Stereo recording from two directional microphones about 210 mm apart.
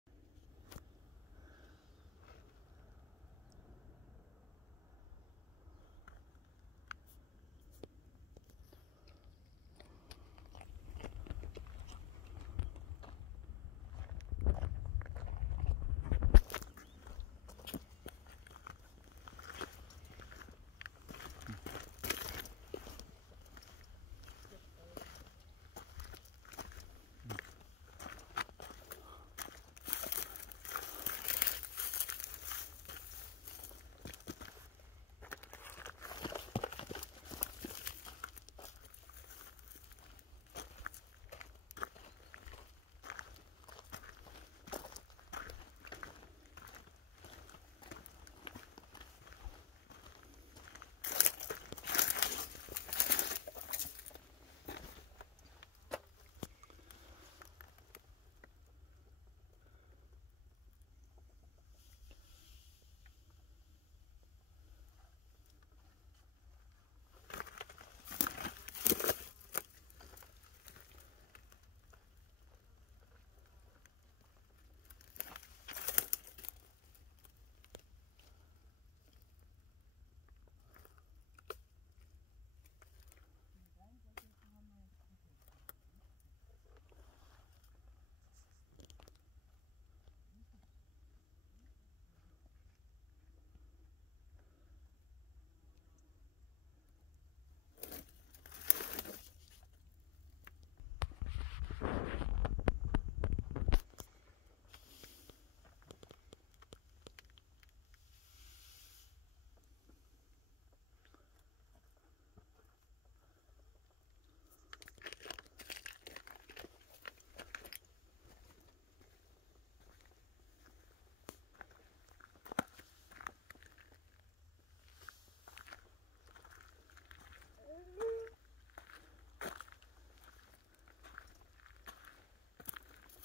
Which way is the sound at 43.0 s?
55° left (ahead or behind).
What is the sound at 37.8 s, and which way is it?
Crumpling, 45° left (ahead or behind).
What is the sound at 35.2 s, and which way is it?
Walk, 10° left (ahead or behind).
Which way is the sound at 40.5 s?
50° left (ahead or behind).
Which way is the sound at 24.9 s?
50° left (ahead or behind).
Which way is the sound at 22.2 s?
60° left (ahead or behind).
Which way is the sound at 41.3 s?
35° left (ahead or behind).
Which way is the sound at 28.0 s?
55° left (ahead or behind).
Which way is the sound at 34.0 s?
55° left (ahead or behind).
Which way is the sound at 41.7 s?
55° left (ahead or behind).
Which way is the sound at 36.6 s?
25° left (ahead or behind).